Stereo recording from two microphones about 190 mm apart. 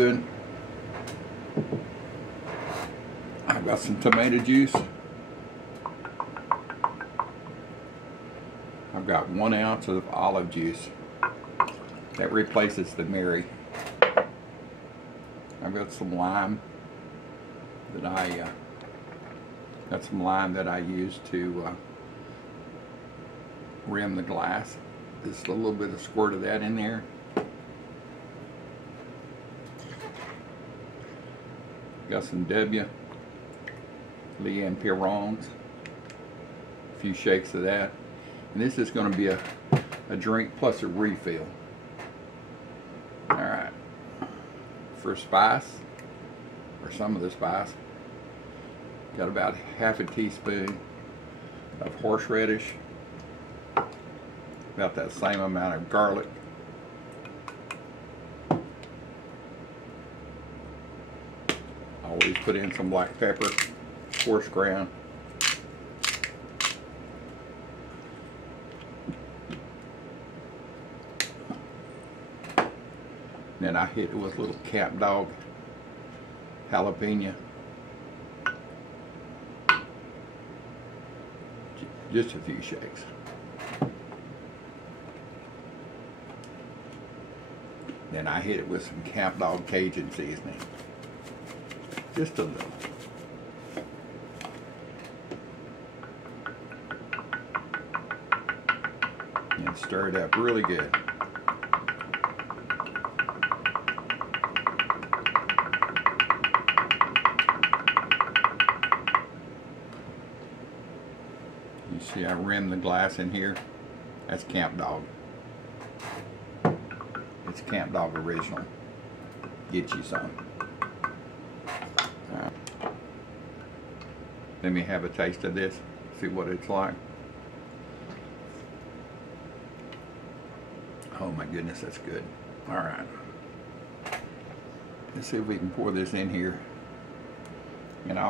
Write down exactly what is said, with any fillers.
Good. I've got some tomato juice. I've got one ounce of olive juice. That replaces the Mary. I've got some lime that I uh, got some lime that I use to uh, rim the glass. Just a little bit of squirt of that in there. Got some W. Leanne Pirons. A few shakes of that. And this is going to be a, a drink plus a refill. Alright. For spice, or some of the spice, got about half a teaspoon of horseradish. About that same amount of garlic. Always put in some black pepper, coarse ground. Then I hit it with a little Camp Dog jalapeno. Just a few shakes. Then I hit it with some Camp Dog Cajun seasoning. Just a little. And stir it up really good. You see I rimmed the glass in here. That's Camp Dog. It's Camp Dog original. Get you some. Right. Let me have a taste of this. See what it's like. Oh my goodness, that's good. Alright. Let's see if we can pour this in here. And I'll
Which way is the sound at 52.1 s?
15° right (ahead or behind).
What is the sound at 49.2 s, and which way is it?
Speech, 25° right (ahead or behind).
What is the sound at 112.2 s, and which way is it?
Speech, 25° right (ahead or behind).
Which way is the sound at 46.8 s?
25° right (ahead or behind).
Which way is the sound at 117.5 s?
20° right (ahead or behind).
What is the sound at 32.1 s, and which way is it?
Speech, 25° right (ahead or behind).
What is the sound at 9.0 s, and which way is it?
Speech, 30° right (ahead or behind).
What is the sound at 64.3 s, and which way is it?
Speech, 20° right (ahead or behind).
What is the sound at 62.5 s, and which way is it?
Speech, 25° right (ahead or behind).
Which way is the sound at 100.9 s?
10° left (ahead or behind).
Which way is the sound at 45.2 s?
25° right (ahead or behind).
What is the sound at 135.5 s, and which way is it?
Speech, 40° right (ahead or behind).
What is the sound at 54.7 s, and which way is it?
Speech, 20° right (ahead or behind).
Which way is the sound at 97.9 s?
5° left (ahead or behind).